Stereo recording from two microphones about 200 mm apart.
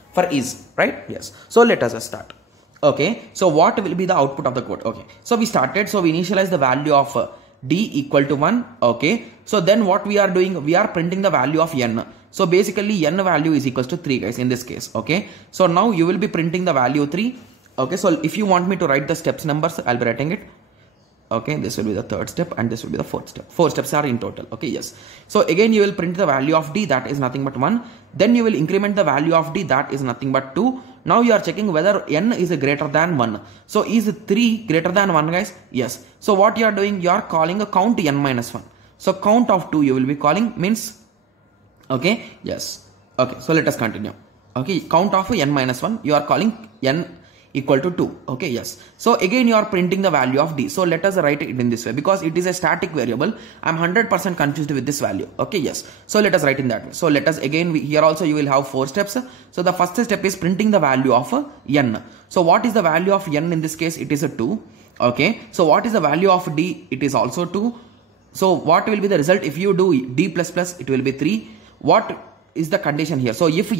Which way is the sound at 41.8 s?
30° right (ahead or behind).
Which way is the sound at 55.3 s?
35° right (ahead or behind).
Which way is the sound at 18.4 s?
40° right (ahead or behind).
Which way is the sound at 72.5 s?
30° right (ahead or behind).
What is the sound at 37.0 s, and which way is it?
Speech, 30° right (ahead or behind).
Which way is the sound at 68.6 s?
35° right (ahead or behind).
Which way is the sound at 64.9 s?
40° right (ahead or behind).